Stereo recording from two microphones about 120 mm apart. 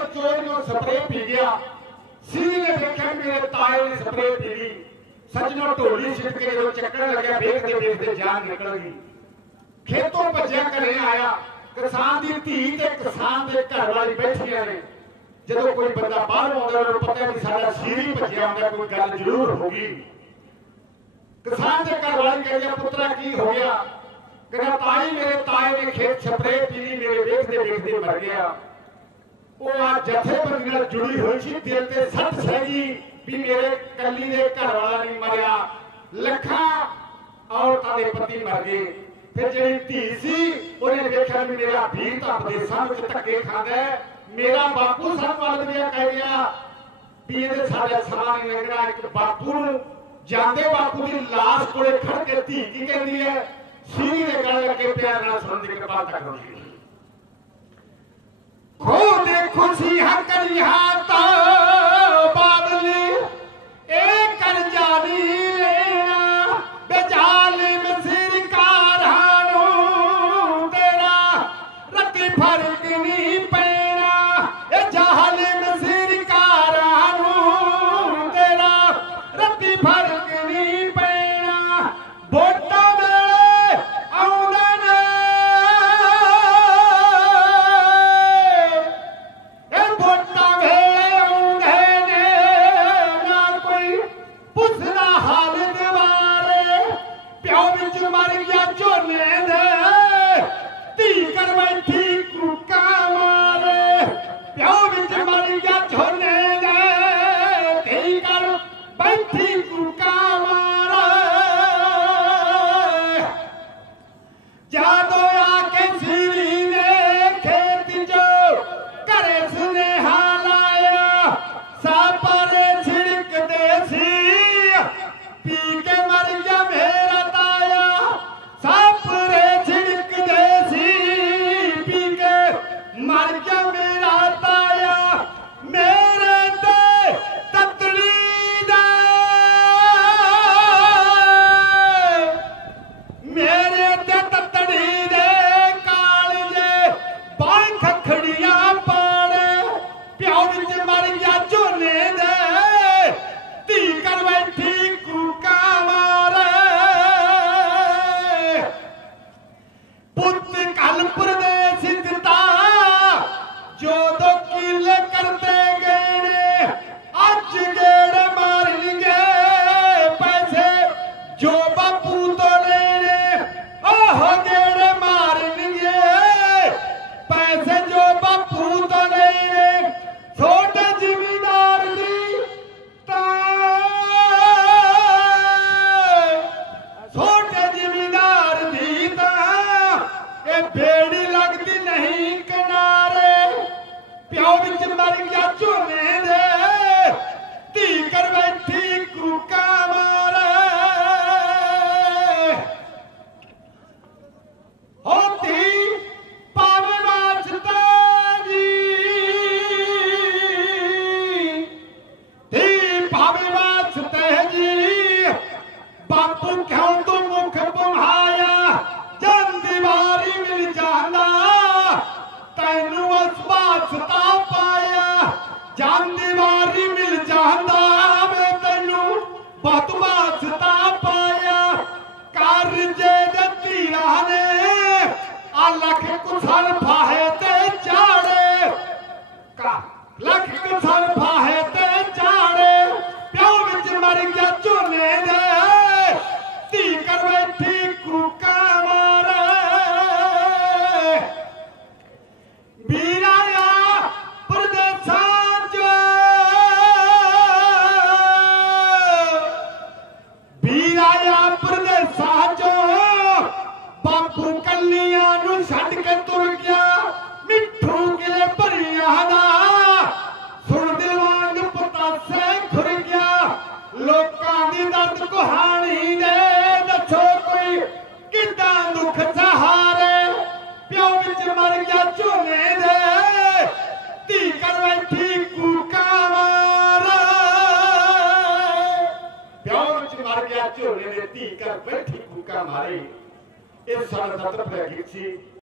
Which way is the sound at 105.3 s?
55° right (ahead or behind).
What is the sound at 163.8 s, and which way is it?
Music, 55° right (ahead or behind).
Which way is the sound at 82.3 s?
55° right (ahead or behind).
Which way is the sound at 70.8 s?
50° right (ahead or behind).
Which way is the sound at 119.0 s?
50° right (ahead or behind).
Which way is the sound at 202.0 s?
50° right (ahead or behind).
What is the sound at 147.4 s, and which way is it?
Music, 50° right (ahead or behind).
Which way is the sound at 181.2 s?
35° right (ahead or behind).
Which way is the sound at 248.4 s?
50° right (ahead or behind).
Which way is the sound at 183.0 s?
35° right (ahead or behind).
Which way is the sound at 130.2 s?
50° right (ahead or behind).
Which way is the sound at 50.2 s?
50° right (ahead or behind).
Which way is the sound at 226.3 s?
50° right (ahead or behind).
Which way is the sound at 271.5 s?
55° right (ahead or behind).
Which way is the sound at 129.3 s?
50° right (ahead or behind).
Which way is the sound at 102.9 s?
50° right (ahead or behind).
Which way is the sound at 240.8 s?
50° right (ahead or behind).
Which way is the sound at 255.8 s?
50° right (ahead or behind).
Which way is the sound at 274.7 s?
50° right (ahead or behind).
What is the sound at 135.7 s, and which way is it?
Male singing, 50° right (ahead or behind).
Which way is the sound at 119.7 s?
50° right (ahead or behind).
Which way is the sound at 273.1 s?
50° right (ahead or behind).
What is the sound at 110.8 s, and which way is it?
Music, 50° right (ahead or behind).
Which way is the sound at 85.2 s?
50° right (ahead or behind).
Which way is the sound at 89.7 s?
55° right (ahead or behind).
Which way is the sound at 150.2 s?
50° right (ahead or behind).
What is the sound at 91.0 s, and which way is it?
Music, 55° right (ahead or behind).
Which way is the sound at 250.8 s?
50° right (ahead or behind).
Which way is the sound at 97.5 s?
50° right (ahead or behind).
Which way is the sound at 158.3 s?
55° right (ahead or behind).